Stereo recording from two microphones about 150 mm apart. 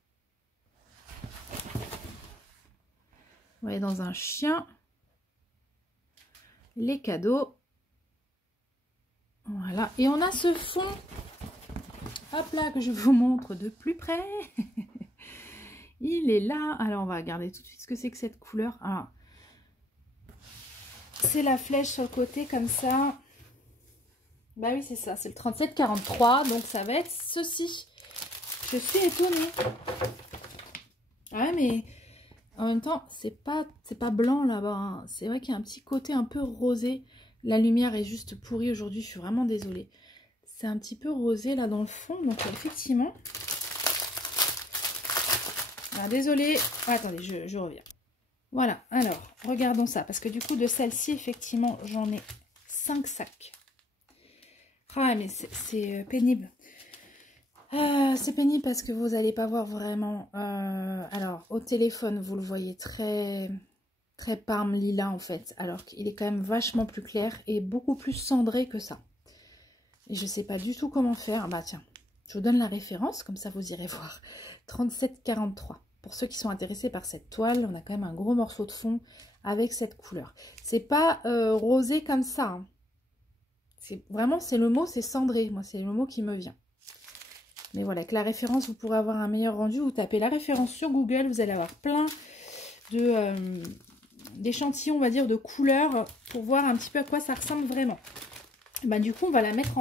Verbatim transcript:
On va aller dans un chien. Les cadeaux. Voilà. Et on a ce fond. Hop là, que je vous montre de plus près. Il est là. Alors, on va regarder tout de suite ce que c'est que cette couleur. Alors, c'est la flèche sur le côté comme ça. Bah oui, c'est ça. C'est le trente-sept quarante-trois. Donc, ça va être ceci. Je suis étonnée. Ouais, mais en même temps, c'est pas, c'est pas blanc là-bas. Hein. C'est vrai qu'il y a un petit côté un peu rosé. La lumière est juste pourrie aujourd'hui. Je suis vraiment désolée. C'est un petit peu rosé là dans le fond. Donc, effectivement... Ah, désolée. Ah, attendez, je, je reviens. Voilà, alors, regardons ça. Parce que du coup, de celle-ci, effectivement, j'en ai cinq sacs. Ah, mais c'est pénible. Euh, c'est pénible parce que vous n'allez pas voir vraiment... Euh, alors, au téléphone, vous le voyez très, très parme lilas, en fait. Alors qu'il est quand même vachement plus clair et beaucoup plus cendré que ça. Et je ne sais pas du tout comment faire. Bah, tiens, je vous donne la référence, comme ça, vous irez voir. trente-sept quarante-trois. Pour ceux qui sont intéressés par cette toile, on a quand même un gros morceau de fond avec cette couleur. C'est pas euh, rosé comme ça. Hein. C'est vraiment, c'est le mot, c'est cendré. Moi, c'est le mot qui me vient. Mais voilà, avec la référence, vous pourrez avoir un meilleur rendu. Vous tapez la référence sur Google, vous allez avoir plein de euh, d'échantillons, on va dire, de couleurs pour voir un petit peu à quoi ça ressemble vraiment. Bah, du coup, on va la mettre en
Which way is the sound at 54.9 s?
45° left (ahead or behind).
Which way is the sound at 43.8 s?
25° left (ahead or behind).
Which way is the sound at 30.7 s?
65° left (ahead or behind).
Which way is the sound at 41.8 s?
55° left (ahead or behind).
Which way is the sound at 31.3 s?
60° left (ahead or behind).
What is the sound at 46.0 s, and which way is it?
Speech, 70° left (ahead or behind).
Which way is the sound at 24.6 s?
60° left (ahead or behind).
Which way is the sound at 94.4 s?
50° left (ahead or behind).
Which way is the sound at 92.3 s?
45° left (ahead or behind).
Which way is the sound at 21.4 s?
55° left (ahead or behind).